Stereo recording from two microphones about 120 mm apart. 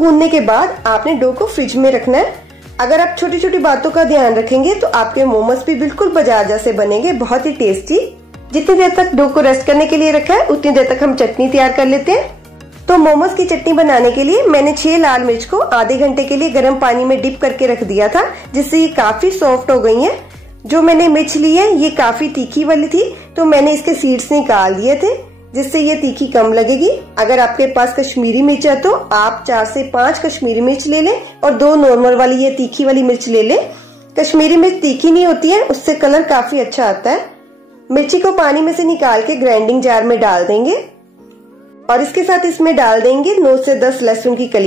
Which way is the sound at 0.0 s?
30° right (ahead or behind).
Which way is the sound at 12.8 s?
15° right (ahead or behind).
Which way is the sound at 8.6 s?
15° right (ahead or behind).